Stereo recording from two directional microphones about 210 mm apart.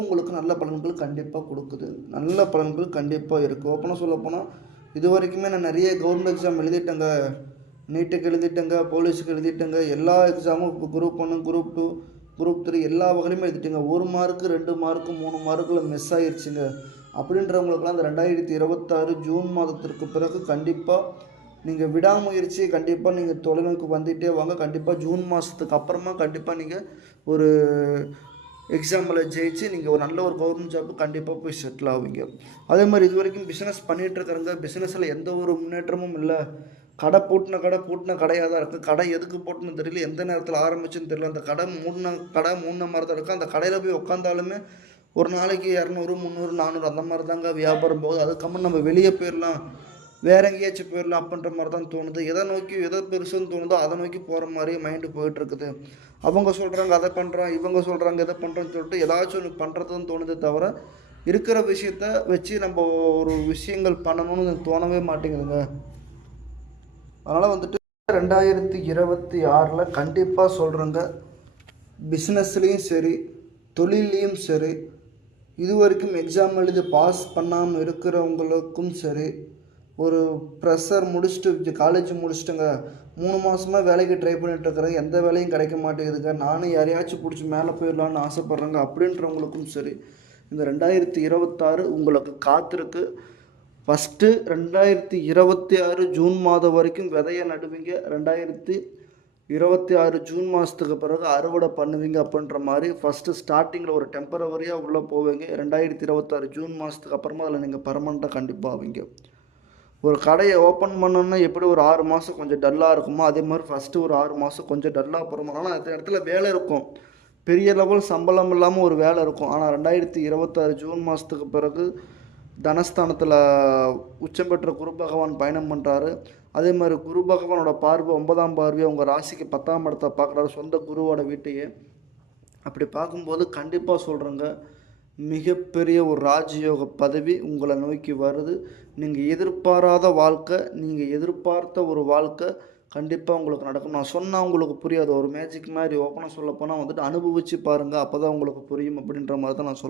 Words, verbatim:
உங்களுக்கு நல்ல பலன்கள் கண்டிப்பாக கொடுக்குது. நல்ல பலன்கள் கண்டிப்பாக இருக்குது. ஓப்பனாக சொல்ல போனால் இது வரைக்குமே நான் நிறைய கவர்மெண்ட் எக்ஸாம் எழுதிட்டேங்க, நீட்டுக்கு எழுதிட்டேங்க, போலீஸுக்கு எழுதிட்டேங்க, எல்லா எக்ஸாமும் இப்போ குரூப் ஒன்று குரூப் டூ குரூப் த்ரீ எல்லா வகையிலுமே எழுதிட்டேங்க. ஒரு மார்க்கு ரெண்டு மார்க்கு மூணு மார்க்கில் மிஸ் ஆகிடுச்சுங்க அப்படின்றவங்களுக்குலாம் அந்த ரெண்டாயிரத்தி இருபத்தாறு ஜூன் மாதத்திற்கு பிறகு கண்டிப்பாக நீங்கள் விடாமுயற்சியை கண்டிப்பாக நீங்கள் தொலைநோக்கு வந்துகிட்டே வாங்க. கண்டிப்பாக ஜூன் மாதத்துக்கு அப்புறமா கண்டிப்பாக நீங்கள் ஒரு எக்ஸாம்பிளை ஜெயிச்சு நீங்கள் ஒரு நல்ல ஒரு கவர்மெண்ட் ஜாப்பு கண்டிப்பாக போய் செட்டில் ஆவீங்க. அதே மாதிரி இது வரைக்கும் பிஸ்னஸ் பண்ணிகிட்ருக்கிறங்க, பிஸ்னஸில் எந்த ஒரு முன்னேற்றமும் இல்லை, கடை பூட்டின கடை பூட்டின கடையாக தான் இருக்குது, கடை எதுக்கு போட்டுன்னு தெரியல, எந்த நேரத்தில் ஆரம்பிச்சுன்னு தெரியல, அந்த கடை மூணு கடை மூணு மாதிரி தான் இருக்குது, அந்த கடையில் போய் உட்காந்தாலுமே ஒரு நாளைக்கு இரநூறு முந்நூறு நானூறு அந்த மாதிரி தாங்க வியாபாரம் போகுது. அதுக்கப்புறம் நம்ம வெளியே போயிடலாம், வேற எங்கேயாச்சும் போயிடலாம் அப்படின்ற மாதிரி தான் தோணுது. எதை நோக்கி எதை பெருசுன்னு தோணுதோ அதை நோக்கி போகிற மாதிரி மைண்டு போயிட்டுருக்குது. அவங்க சொல்கிறாங்க அதை பண்ணுறான், இவங்க சொல்கிறாங்க எதை பண்ணுறோன்னு சொல்லிட்டு ஏதாச்சும் ஒன்று பண்ணுறதுன்னு தோணுதே தவிர இருக்கிற விஷயத்த வச்சு நம்ம ஒரு விஷயங்கள் பண்ணணும்னு தோணவே மாட்டேங்குதுங்க. அதனால் வந்துட்டு ரெண்டாயிரத்தி இருபத்தி ஆறில் கண்டிப்பாக சொல்கிறேங்க, பிஸ்னஸ்லேயும் சரி தொழிலையும் சரி இது வரைக்கும் எக்ஸாம் எழுதி பாஸ் பண்ணாமல் இருக்கிறவங்களுக்கும் சரி, ஒரு ப்ரெஷர் முடிச்சுட்டு காலேஜ் முடிச்சுட்டுங்க மூணு மாதமாக வேலைக்கு ட்ரை பண்ணிட்டுருக்குறேன், எந்த வேலையும் கிடைக்க மாட்டேங்குதுங்க, நானும் யாரையாச்சும் பிடிச்சி மேலே போயிடலான்னு ஆசைப்பட்றேங்க அப்படின்றவங்களுக்கும் சரி இந்த ரெண்டாயிரத்தி இருபத்தாறு உங்களுக்கு காத்திருக்கு. ஃபஸ்ட்டு ரெண்டாயிரத்தி இருபத்தி ஆறு ஜூன் மாதம் வரைக்கும் விதையை நடுவீங்க, ரெண்டாயிரத்தி இருபத்தி ஆறு ஜூன் மாதத்துக்கு பிறகு அறுவடை பண்ணுவீங்க அப்படின்ற மாதிரி ஃபஸ்ட்டு ஸ்டார்டிங்கில் ஒரு டெம்பரவரியாக உள்ளே போவீங்க. ரெண்டாயிரத்தி இருபத்தாறு ஜூன் மாதத்துக்கு அப்புறமா அதில் நீங்கள் பர்மனெண்ட்டாக கண்டிப்பாக ஆவீங்க. ஒரு கடையை ஓப்பன் பண்ணோன்னா எப்படி ஒரு ஆறு மாதம் கொஞ்சம் டல்லாக இருக்குமோ அதே மாதிரி ஃபஸ்ட்டு ஒரு ஆறு மாதம் கொஞ்சம் டல்லாக போகிறோம். ஆனால் அந்த இடத்துல வேலை இருக்கும், பெரிய லெவல் சம்பளம் இல்லாமல் ஒரு வேலை இருக்கும். ஆனால் ரெண்டாயிரத்தி இருபத்தாறு ஜூன் மாதத்துக்கு பிறகு தனஸ்தானத்தில் உச்சம் பெற்ற குரு பகவான் பயணம் பண்ணுறாரு. அதே மாதிரி குரு பகவானோட பார்வை ஒன்பதாம் பார்வையை உங்கள் ராசிக்கு பத்தாம் இடத்தை பார்க்குறாரு, சொந்த குருவோட வீட்டையே. அப்படி பார்க்கும்போது கண்டிப்பாக சொல்கிறேங்க, மிகப்பெரிய ஒரு ராஜயோக பதவி உங்களை நோக்கி வருது. நீங்கள் எதிர்பாராத வாழ்க்கை, நீங்கள் எதிர்பார்த்த ஒரு வாழ்க்கை கண்டிப்பாக உங்களுக்கு நடக்கும். நான் சொன்னால் உங்களுக்கு புரியாது, ஒரு மேஜிக் மாதிரி ஓப்பனாக சொல்ல போனால் வந்துட்டு அனுபவித்து பாருங்கள், அப்போ தான் உங்களுக்கு புரியும் அப்படின்ற மாதிரி தான் நான் சொல்ல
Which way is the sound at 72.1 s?
45° right (ahead or behind).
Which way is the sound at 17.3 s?
45° right (ahead or behind).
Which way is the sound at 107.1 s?
45° right (ahead or behind).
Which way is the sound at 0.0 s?
50° right (ahead or behind).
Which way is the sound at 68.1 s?
5° right (ahead or behind).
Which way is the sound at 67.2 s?
25° right (ahead or behind).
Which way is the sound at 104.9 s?
50° right (ahead or behind).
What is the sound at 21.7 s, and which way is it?
A man's voice, 50° right (ahead or behind).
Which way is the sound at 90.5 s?
45° right (ahead or behind).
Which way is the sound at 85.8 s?
50° right (ahead or behind).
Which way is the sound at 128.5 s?
40° right (ahead or behind).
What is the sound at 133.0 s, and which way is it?
A man's voice, 40° right (ahead or behind).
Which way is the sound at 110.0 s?
45° right (ahead or behind).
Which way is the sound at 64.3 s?
45° right (ahead or behind).